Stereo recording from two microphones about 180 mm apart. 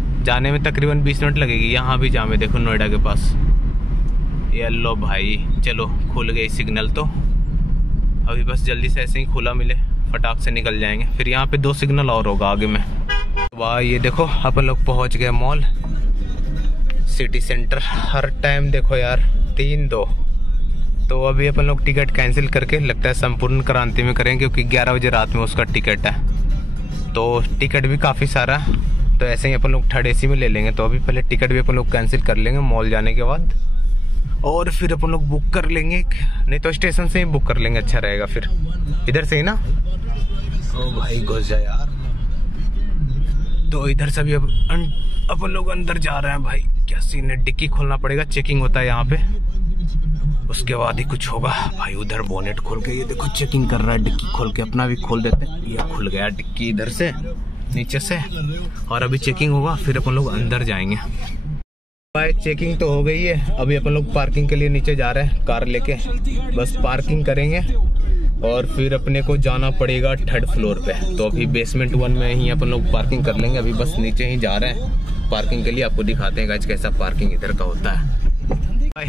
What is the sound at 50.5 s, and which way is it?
Speech, 5° right (ahead or behind).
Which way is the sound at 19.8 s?
10° left (ahead or behind).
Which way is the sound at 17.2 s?
Centre (ahead or behind).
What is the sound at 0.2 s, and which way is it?
Speech, centre (ahead or behind).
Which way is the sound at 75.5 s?
Centre (ahead or behind).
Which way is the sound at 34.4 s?
5° left (ahead or behind).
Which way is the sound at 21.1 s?
10° left (ahead or behind).